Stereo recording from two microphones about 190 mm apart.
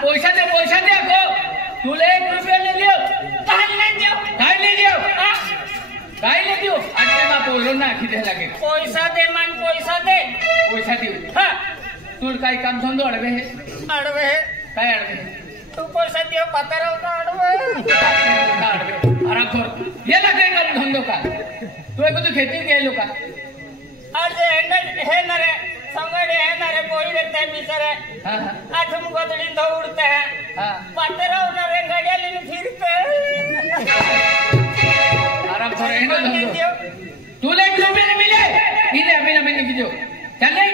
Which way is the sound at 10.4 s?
55° right (ahead or behind).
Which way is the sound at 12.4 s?
50° right (ahead or behind).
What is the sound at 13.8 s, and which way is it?
Speech, 5° right (ahead or behind).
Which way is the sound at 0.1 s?
50° right (ahead or behind).